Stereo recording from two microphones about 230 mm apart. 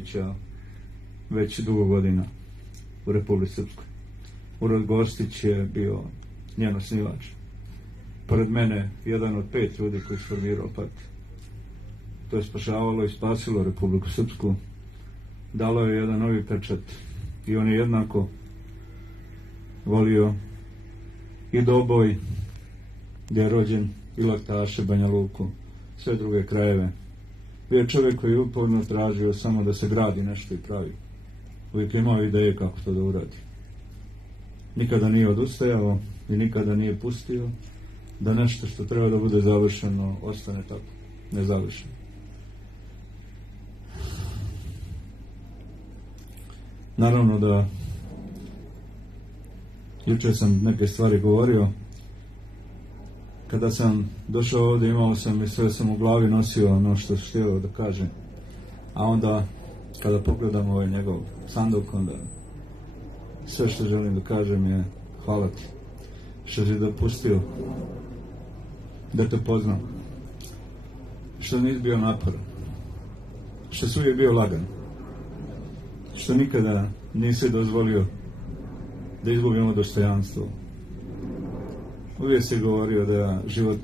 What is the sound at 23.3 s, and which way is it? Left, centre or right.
A man's voice, right.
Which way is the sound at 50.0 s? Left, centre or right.
Right.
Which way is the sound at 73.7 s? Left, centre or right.
Right.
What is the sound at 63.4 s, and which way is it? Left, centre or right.
A man's voice, right.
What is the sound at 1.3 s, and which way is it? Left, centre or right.
A man's voice, centre.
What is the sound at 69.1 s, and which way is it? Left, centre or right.
A man's voice, right.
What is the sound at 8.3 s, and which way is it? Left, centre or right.
A man's voice, centre.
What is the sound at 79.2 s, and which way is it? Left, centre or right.
A man's voice, centre.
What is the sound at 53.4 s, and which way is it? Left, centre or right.
A man's voice, right.